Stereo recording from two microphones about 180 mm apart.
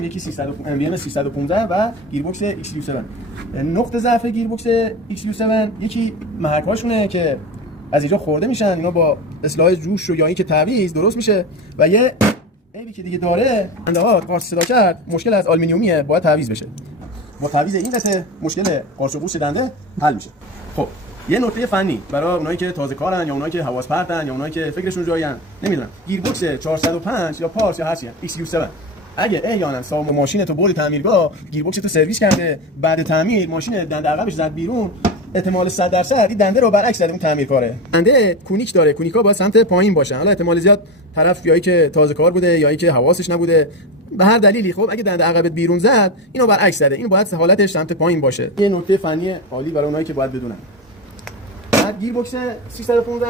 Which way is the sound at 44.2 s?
90° left.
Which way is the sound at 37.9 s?
75° left (ahead or behind).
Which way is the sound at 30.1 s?
90° left.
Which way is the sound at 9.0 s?
60° left (ahead or behind).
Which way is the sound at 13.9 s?
65° left (ahead or behind).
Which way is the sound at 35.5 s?
35° left (ahead or behind).